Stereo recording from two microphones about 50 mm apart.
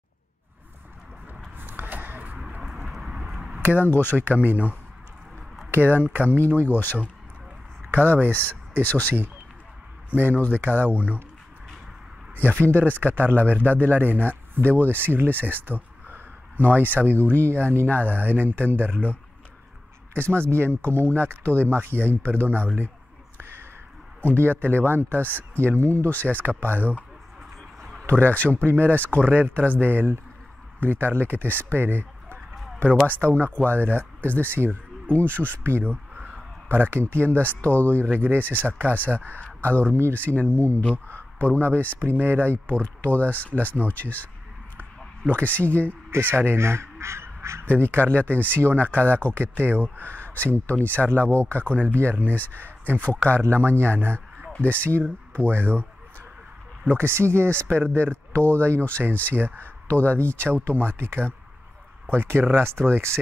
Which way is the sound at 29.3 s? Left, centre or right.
Right.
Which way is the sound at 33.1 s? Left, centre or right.
Left.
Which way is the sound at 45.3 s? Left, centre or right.
Left.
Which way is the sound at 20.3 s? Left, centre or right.
Right.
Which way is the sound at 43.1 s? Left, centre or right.
Left.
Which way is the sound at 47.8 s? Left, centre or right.
Right.